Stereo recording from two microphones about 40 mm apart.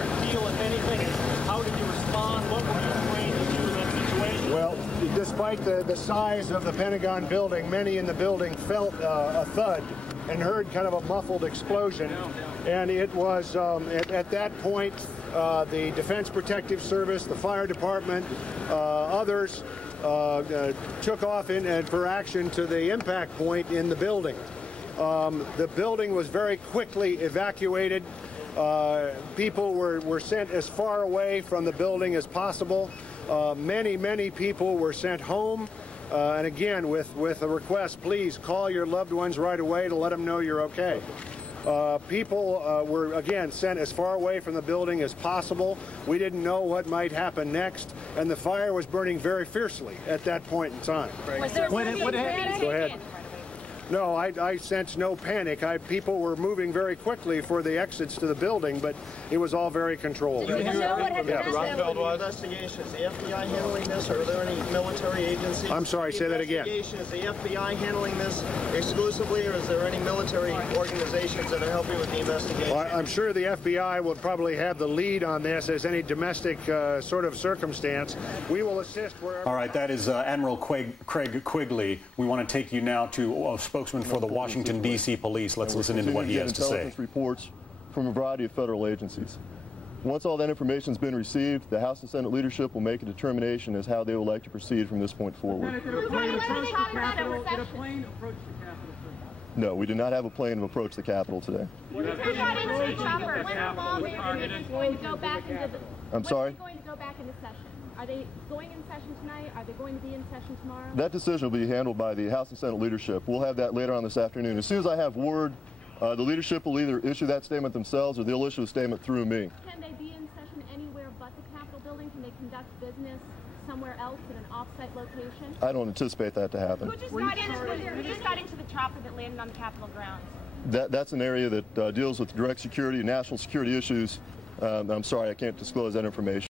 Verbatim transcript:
Feel, if anything, how did you respond? What were you trained to do in that situation? Well, despite the, the size of the Pentagon building, many in the building felt uh, a thud and heard kind of a muffled explosion. And it was, um, at, at that point, uh, the Defense Protective Service, the fire department, uh, others uh, uh, took off in, and for action to the impact point in the building. Um, the building was very quickly evacuated. Uh, people were, were sent as far away from the building as possible. Uh, many, many people were sent home. Uh, and again, with, with a request, please call your loved ones right away to let them know you're okay. Uh, people uh, were, again, sent as far away from the building as possible. We didn't know what might happen next, and the fire was burning very fiercely at that point in time. Was there what, what happened? Go ahead. No, I, I sense no panic. I, people were moving very quickly for the exits to the building, but it was all very controlled. Do you know what had happened? Rumsfeld was investigations. Is the F B I handling this, or are there any military agencies? I'm sorry, say that again. Is the F B I handling this exclusively, or is there any military organizations that are helping with the investigation? Well, I'm sure the F B I will probably have the lead on this as any domestic uh, sort of circumstance. We will assist wherever. All right, that is uh, Admiral Craig, Craig Quigley. We want to take you now to uh, spokesman for the Washington, D C police. Let's listen into what he has to say. Reports from a variety of federal agencies. Once all that information has been received, the House and Senate leadership will make a determination as how they would like to proceed from this point forward. Did a plane approach the Capitol? Did a plane approach the Capitol? No, we did not have a plane to approach the Capitol today. I'm sorry? Going to go back into session? Are they going in session tonight? Are they going to be in session tomorrow? That decision will be handled by the House and Senate leadership. We'll have that later on this afternoon. As soon as I have word, uh, the leadership will either issue that statement themselves or they'll issue a statement through me. Can they be in session anywhere but the Capitol building? Can they conduct business somewhere else at an off-site location? I don't anticipate that to happen. Who just, got, in, who just got into the chopper that landed on the Capitol grounds? That, that's an area that uh, deals with direct security and national security issues. Um, I'm sorry, I can't disclose that information.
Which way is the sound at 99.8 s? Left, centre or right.
Centre.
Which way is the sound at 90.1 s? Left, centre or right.
Left.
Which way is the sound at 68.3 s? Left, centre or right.
Left.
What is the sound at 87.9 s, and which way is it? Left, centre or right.
Speech, left.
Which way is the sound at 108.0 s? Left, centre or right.
Left.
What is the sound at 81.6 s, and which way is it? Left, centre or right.
Speech, left.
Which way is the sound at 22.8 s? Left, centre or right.
Left.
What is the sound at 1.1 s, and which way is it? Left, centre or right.
Vehicle, left.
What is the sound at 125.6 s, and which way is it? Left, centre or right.
Speech, centre.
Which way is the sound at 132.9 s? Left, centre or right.
Left.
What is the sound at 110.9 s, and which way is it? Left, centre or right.
A woman's voice, left.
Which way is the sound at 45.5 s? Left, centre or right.
Left.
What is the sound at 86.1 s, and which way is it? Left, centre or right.
Speech, centre.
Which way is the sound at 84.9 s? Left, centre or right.
Left.